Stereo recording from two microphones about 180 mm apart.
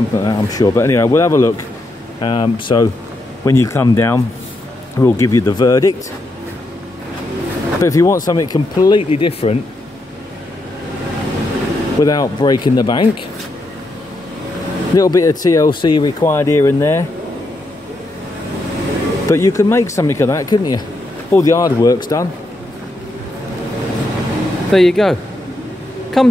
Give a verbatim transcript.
I'm sure. But anyway, we'll have a look. Um, so when you come down, we'll give you the verdict. But if you want something completely different without breaking the bank, a little bit of T L C required here and there, but you can make something of that, couldn't you? All the hard work's done. There you go.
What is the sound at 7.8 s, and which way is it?
Speech, 15° left (ahead or behind).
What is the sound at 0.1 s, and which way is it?
Speech, 20° left (ahead or behind).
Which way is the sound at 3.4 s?
15° left (ahead or behind).